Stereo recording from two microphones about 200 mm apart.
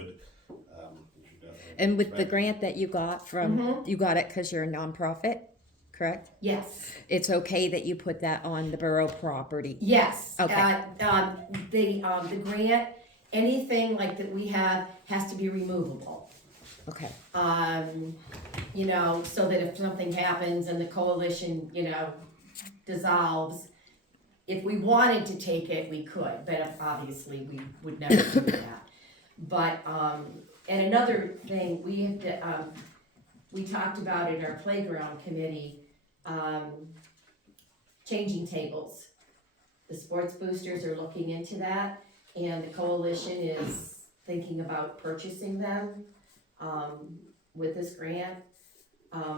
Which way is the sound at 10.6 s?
70° right (ahead or behind).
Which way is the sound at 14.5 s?
70° right (ahead or behind).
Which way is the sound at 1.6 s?
45° left (ahead or behind).